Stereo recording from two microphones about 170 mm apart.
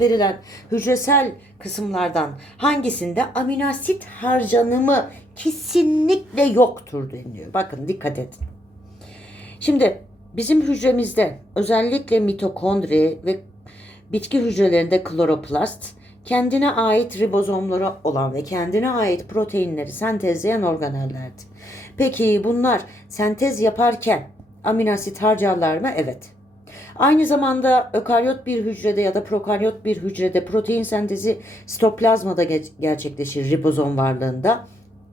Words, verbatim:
verilen hücresel kısımlardan hangisinde amino asit harcanımı kesinlikle yoktur deniliyor. Bakın dikkat edin. Şimdi bizim hücremizde özellikle mitokondri ve bitki hücrelerinde kloroplast kendine ait ribozomları olan ve kendine ait proteinleri sentezleyen organellerdi. Peki bunlar sentez yaparken amino asit harcarlar mı? Evet. Aynı zamanda ökaryot bir hücrede ya da prokaryot bir hücrede protein sentezi sitoplazmada gerçekleşir ribozom varlığında.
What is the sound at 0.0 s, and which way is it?
A woman's voice, 25° left (ahead or behind).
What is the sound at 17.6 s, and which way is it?
A woman's voice, 15° left (ahead or behind).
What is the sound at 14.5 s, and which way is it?
A woman's voice, 10° left (ahead or behind).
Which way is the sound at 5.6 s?
5° right (ahead or behind).